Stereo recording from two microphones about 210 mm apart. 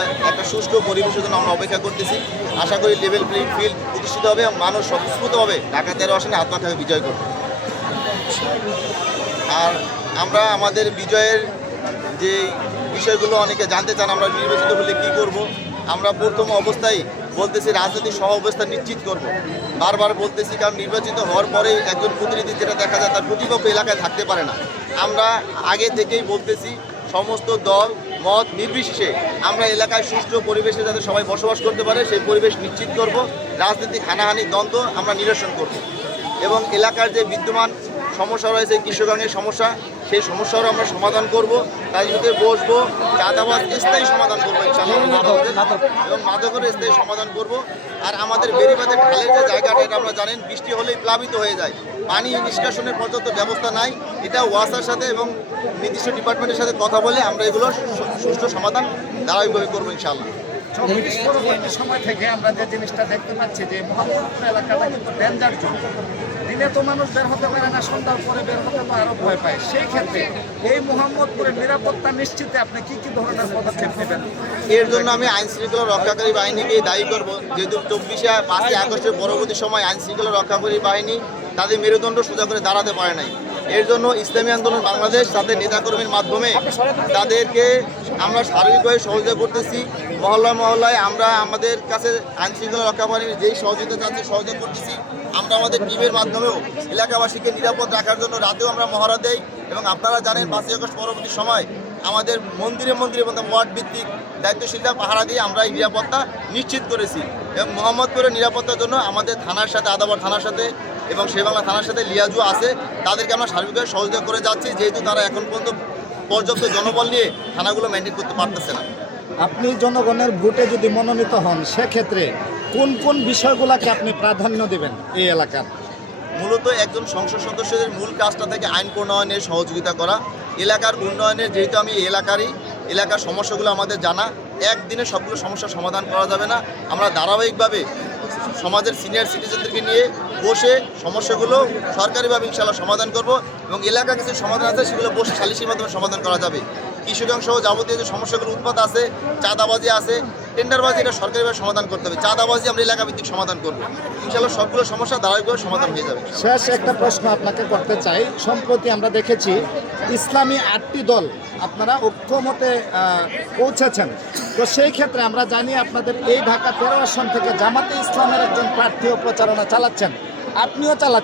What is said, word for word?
একটা সুষ্ঠু পরিবেশের জন্য আমরা অপেক্ষা করতেছি। আশা করি লেভেল প্লেইং ফিল্ড প্রতিষ্ঠিত হবে এবং মানুষ স্বতঃস্ফূর্তভাবে ঢাকা তেরো আসনে হাত মাথায় বিজয় করবে। আর আমরা আমাদের বিজয়ের যে বিষয়গুলো অনেকে জানতে চান, আমরা নির্বাচিত হলে কী করব, আমরা প্রথম অবস্থায় বলতেছি রাজনৈতিক সহ অবস্থা নিশ্চিত করব। বারবার বলতেছি, কারণ নির্বাচিত হওয়ার পরেই একজন প্রতিনিধি যেটা দেখা যায় তার প্রতিপক্ষ এলাকায় থাকতে পারে না। আমরা আগে থেকেই বলতেছি সমস্ত দল মত নির্বিশেষে আমরা এলাকায় সুষ্ঠু পরিবেশে যাতে সবাই বসবাস করতে পারে সেই পরিবেশ নিশ্চিত করব। রাজনৈতিক হানাহানি দ্বন্দ্ব আমরা নিরসন করব এবং এলাকার যে বিদ্যমান সমস্যা রয়েছে কৃষকাঙ্গের সমস্যা, সেই সমস্যারও আমরা সমাধান করব। তার ভিতরে বসবো, চাঁদাবাজ স্থায়ী সমাধান করবো ইনশাআল্লাহ এবং মাদকের স্থায়ী সমাধান করব। আর আমাদের বেড়িবাঁধের ঢালের যে জায়গাটা, এটা আমরা জানেন বৃষ্টি হলেই প্লাবিত হয়ে যায়, পানি নিষ্কাশনের পর্যাপ্ত ব্যবস্থা নাই। এটা ওয়াসার সাথে এবং নির্দিষ্ট ডিপার্টমেন্টের সাথে কথা বলে আমরা এগুলো সুষ্ঠু সমাধান ধারাবাহিকভাবে করবো ইনশাআল্লাহ। চব্বিশ পরবর্তী সময় থেকে আমরা যে জিনিসটা দেখতে পাচ্ছি যে মোহাম্মদপুর এলাকাটা কিন্তু ডেঞ্জার জোন। দিনে তো মানুষ বের হতে পারে না, সন্ধ্যার পরে বের হতে তো আরও ভয় পায়। সেই ক্ষেত্রে এই মোহাম্মদপুরের নিরাপত্তা নিশ্চিতে আপনি কী কী ধরনের পদক্ষেপ নেবেন? এর জন্য আমি আইন শৃঙ্খলা রক্ষাকারী বাহিনীকেই দায়ী করব। যেহেতু চব্বিশে পাঁচই আগস্টের পরবর্তী সময় আইন শৃঙ্খলা রক্ষাকারী বাহিনী তাদের মেরুদণ্ড সোজা করে দাঁড়াতে পারে নাই। এর জন্য ইসলামী আন্দোলন বাংলাদেশ তাদের নেতাকর্মীর মাধ্যমে তাদেরকে আমরা শারীরিকভাবে সহযোগিতা করতেছি। মহল্লা মহল্লায় আমরা আমাদের কাছে আইন শৃঙ্খলা রক্ষাকারীর যেই সহযোগিতা চাচ্ছে সহযোগিতা করতেছি। আমরা আমাদের টিমের মাধ্যমেও এলাকাবাসীকে নিরাপদ রাখার জন্য রাতেও আমরা মহড়া দেই এবং আপনারা জানেন পাঁচই আগস্ট পরবর্তী সময় আমাদের মন্দিরে মন্দিরে এবং ওয়ার্ড ভিত্তিক দায়িত্বশীলরা পাহারা দিয়ে আমরা এই নিরাপত্তা নিশ্চিত করেছি এবং মোহাম্মদপুরের নিরাপত্তার জন্য আমাদের থানার সাথে আদাবর থানার সাথে এবং শেরবাংলা থানার সাথে লিয়াজু আছে, তাদেরকে আমরা সার্বিকভাবে সহযোগিতা করে যাচ্ছি, যেহেতু তারা এখন পর্যন্ত পর্যাপ্ত জনবল নিয়ে থানাগুলো মেনটেন করতে পারতেছে না। আপনি জনগণের ভোটে যদি মনোনীত হন সেক্ষেত্রে কোন কোন বিষয়গুলোকে আপনি প্রাধান্য দেবেন এই এলাকার? মূলত একজন সংসদ সদস্যদের মূল কাজটা থেকে আইন প্রণয়নে সহযোগিতা করা, এলাকার উন্নয়নের, যেহেতু আমি এলাকারই এলাকার সমস্যাগুলো আমাদের জানা, একদিনে সবগুলো সমস্যার সমাধান করা যাবে না। আমরা ধারাবাহিকভাবে সমাজের সিনিয়র সিটিজেনদেরকে নিয়ে বসে সমস্যাগুলো সরকারিভাবে ইনশাআল্লাহ সমাধান করব এবং এলাকা কিছু সমাধান আছে সেগুলো বসে সালিসির মাধ্যমে সমাধান করা যাবে। কৃষকাঙ্গ সহ যাবতীয় যে সমস্যাগুলো উৎপাদ আছে, চাঁদাবাজি আছে, টেন্ডারবাজি, এটা সরকারিভাবে সমাধান করতে হবে। চাঁদাবাজি আমরা এলাকা ভিত্তিক সমাধান করবো ইনশাআল্লাহ, সবগুলো সমস্যা ধারাবাহিকভাবে সমাধান হয়ে যাবে। শেষ একটা প্রশ্ন আপনাকে করতে চাই। সম্প্রতি আমরা দেখেছি ইসলামী আটটি দল আপনারা ঐক্যমতে পৌঁছেছেন, তো সেই ক্ষেত্রে আমরা জানি আপনাদের এই ঢাকা তেরো আসন থেকে জামাতে ইসলামের একজন প্রার্থীও প্রচারণা চালাচ্ছেন, আপনিও চালাচ্ছেন।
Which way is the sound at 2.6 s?
Centre (ahead or behind).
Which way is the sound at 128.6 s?
Centre (ahead or behind).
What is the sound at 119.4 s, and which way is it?
Speech, 25° left (ahead or behind).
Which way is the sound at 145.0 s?
Centre (ahead or behind).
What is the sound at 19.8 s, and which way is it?
Speech, centre (ahead or behind).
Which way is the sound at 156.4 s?
25° left (ahead or behind).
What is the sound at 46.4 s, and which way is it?
Speech, 5° right (ahead or behind).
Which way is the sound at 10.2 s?
Centre (ahead or behind).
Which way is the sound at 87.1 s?
Centre (ahead or behind).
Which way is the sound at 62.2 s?
55° left (ahead or behind).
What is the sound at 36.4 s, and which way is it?
A man's voice, 5° right (ahead or behind).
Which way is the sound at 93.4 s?
20° right (ahead or behind).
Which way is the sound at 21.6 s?
Centre (ahead or behind).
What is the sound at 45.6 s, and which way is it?
Speech, 30° left (ahead or behind).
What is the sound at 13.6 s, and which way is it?
Speech, centre (ahead or behind).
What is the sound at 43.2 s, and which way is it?
Speech, 5° right (ahead or behind).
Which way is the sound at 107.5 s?
5° right (ahead or behind).